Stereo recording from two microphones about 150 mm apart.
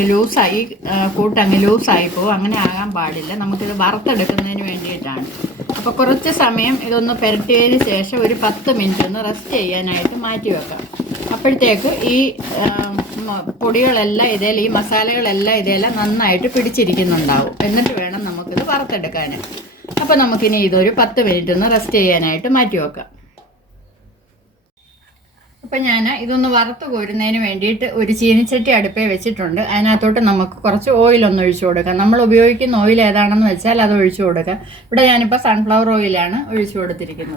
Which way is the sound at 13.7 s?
65° left (ahead or behind).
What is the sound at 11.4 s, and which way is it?
Speech, 60° left (ahead or behind).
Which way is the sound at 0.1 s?
70° left (ahead or behind).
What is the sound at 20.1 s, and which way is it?
A woman's voice, 70° left (ahead or behind).